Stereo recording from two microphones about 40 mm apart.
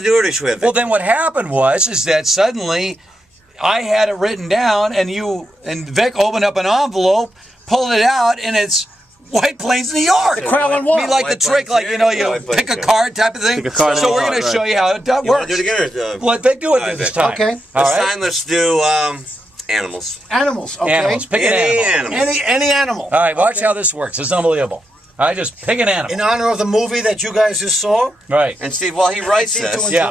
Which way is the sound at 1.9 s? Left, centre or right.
Centre.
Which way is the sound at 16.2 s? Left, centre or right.
Right.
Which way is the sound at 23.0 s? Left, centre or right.
Right.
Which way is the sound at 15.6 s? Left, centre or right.
Centre.